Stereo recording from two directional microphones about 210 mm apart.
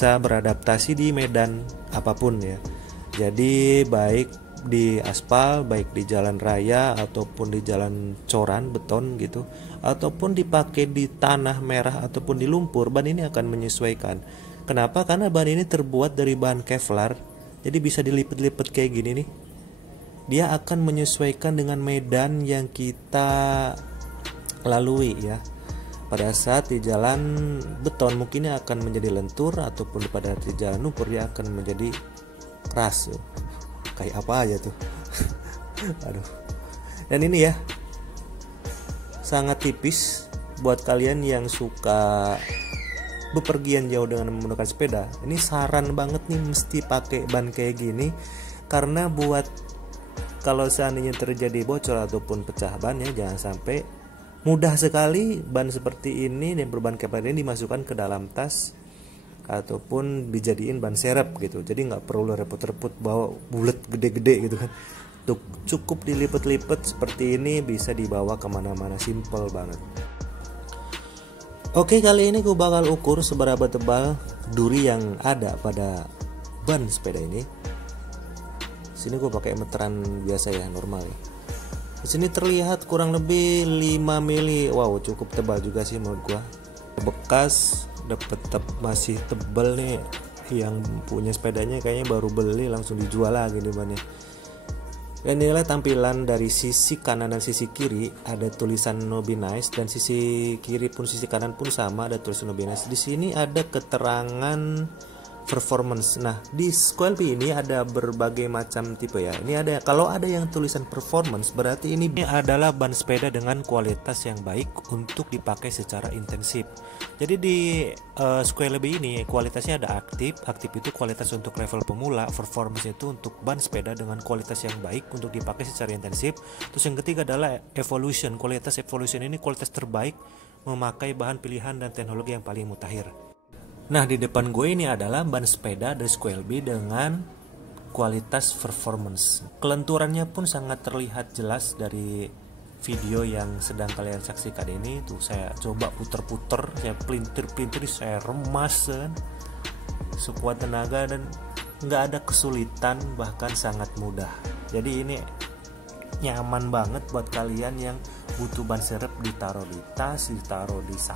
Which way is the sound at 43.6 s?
15° right (ahead or behind).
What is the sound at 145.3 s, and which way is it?
Speech, 25° right (ahead or behind).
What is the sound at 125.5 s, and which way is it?
A man's voice, 40° right (ahead or behind).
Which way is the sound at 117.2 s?
45° right (ahead or behind).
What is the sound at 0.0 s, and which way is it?
A man's voice, 35° right (ahead or behind).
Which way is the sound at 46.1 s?
15° right (ahead or behind).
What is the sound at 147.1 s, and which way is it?
Speech, 25° right (ahead or behind).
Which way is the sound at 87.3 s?
30° right (ahead or behind).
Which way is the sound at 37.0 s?
20° right (ahead or behind).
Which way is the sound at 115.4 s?
40° right (ahead or behind).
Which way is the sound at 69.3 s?
15° right (ahead or behind).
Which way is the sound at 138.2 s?
25° right (ahead or behind).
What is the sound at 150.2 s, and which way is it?
Speech, 25° right (ahead or behind).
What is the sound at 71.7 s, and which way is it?
Speech, 20° right (ahead or behind).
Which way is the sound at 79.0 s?
20° right (ahead or behind).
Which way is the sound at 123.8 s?
40° right (ahead or behind).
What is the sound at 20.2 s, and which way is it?
A man's voice, 25° right (ahead or behind).